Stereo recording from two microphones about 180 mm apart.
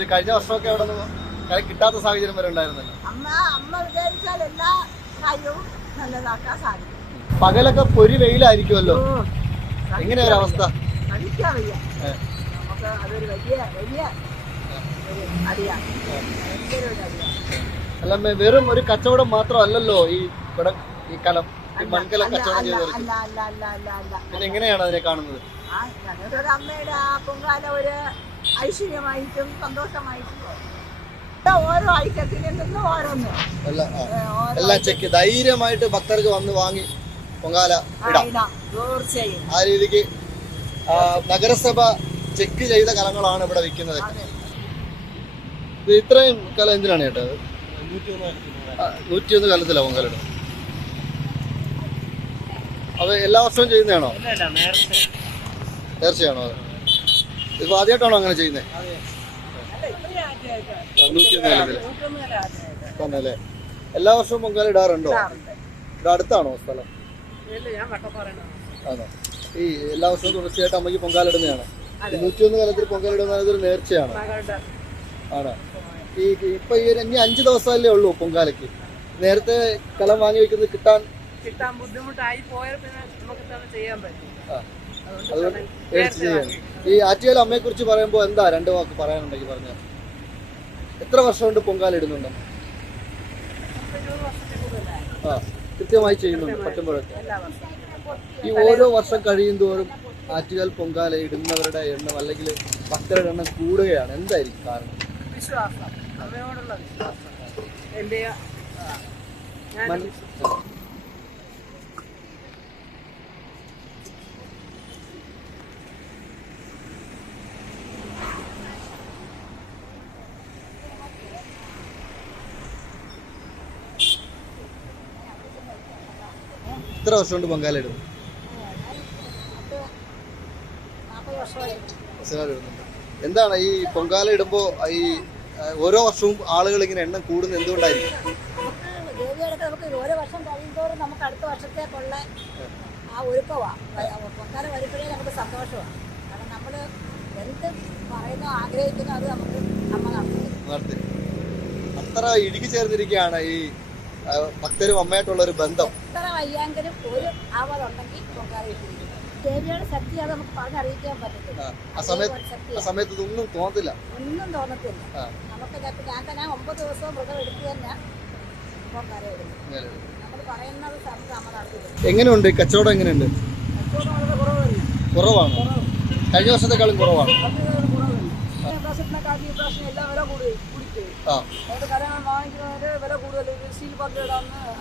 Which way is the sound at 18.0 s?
10° right (ahead or behind).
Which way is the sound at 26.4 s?
25° right (ahead or behind).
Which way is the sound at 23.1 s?
25° right (ahead or behind).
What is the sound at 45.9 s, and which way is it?
A man's voice, 10° right (ahead or behind).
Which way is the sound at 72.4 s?
5° left (ahead or behind).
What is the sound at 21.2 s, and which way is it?
Speech, 10° right (ahead or behind).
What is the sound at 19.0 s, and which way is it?
Speech, 30° left (ahead or behind).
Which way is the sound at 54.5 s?
90° right.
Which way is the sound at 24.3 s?
10° right (ahead or behind).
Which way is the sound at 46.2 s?
10° right (ahead or behind).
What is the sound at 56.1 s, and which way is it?
Speech, 15° right (ahead or behind).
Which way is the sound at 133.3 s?
5° right (ahead or behind).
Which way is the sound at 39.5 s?
5° right (ahead or behind).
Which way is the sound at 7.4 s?
10° right (ahead or behind).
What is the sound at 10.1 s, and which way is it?
Speech, 10° right (ahead or behind).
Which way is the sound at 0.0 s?
10° right (ahead or behind).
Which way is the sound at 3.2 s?
20° right (ahead or behind).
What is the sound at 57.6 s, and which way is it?
Speech, 10° right (ahead or behind).